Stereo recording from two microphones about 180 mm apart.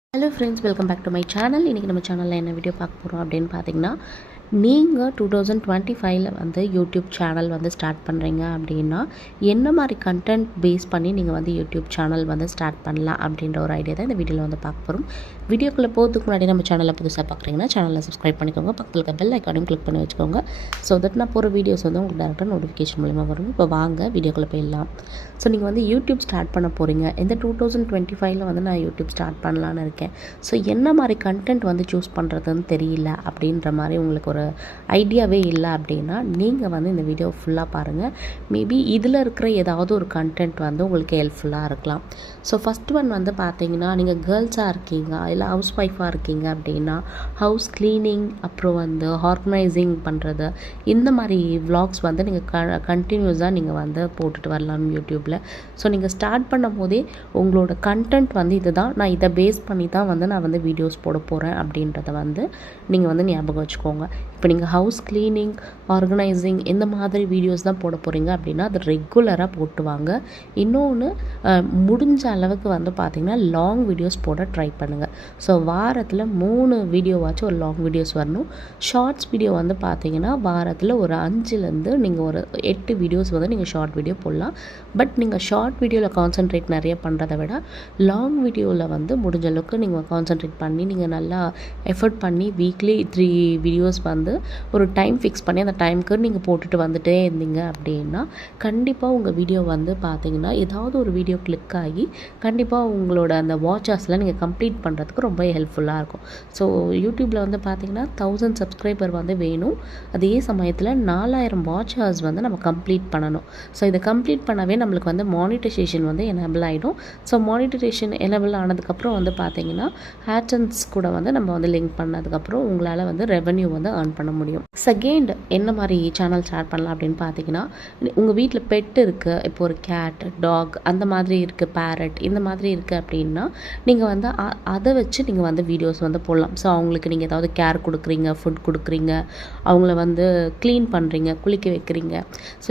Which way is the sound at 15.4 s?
5° left (ahead or behind).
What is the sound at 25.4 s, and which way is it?
A woman's voice, 10° right (ahead or behind).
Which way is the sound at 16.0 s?
10° right (ahead or behind).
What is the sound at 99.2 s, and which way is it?
A woman's voice, 20° right (ahead or behind).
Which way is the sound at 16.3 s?
30° right (ahead or behind).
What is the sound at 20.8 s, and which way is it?
A woman's voice, 20° right (ahead or behind).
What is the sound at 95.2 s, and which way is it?
A woman's voice, centre (ahead or behind).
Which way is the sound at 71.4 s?
Centre (ahead or behind).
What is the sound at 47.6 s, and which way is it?
A woman's voice, 10° right (ahead or behind).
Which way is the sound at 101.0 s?
5° right (ahead or behind).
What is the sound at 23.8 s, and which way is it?
Speech, 25° right (ahead or behind).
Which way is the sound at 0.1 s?
10° right (ahead or behind).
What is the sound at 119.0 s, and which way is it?
A woman's voice, centre (ahead or behind).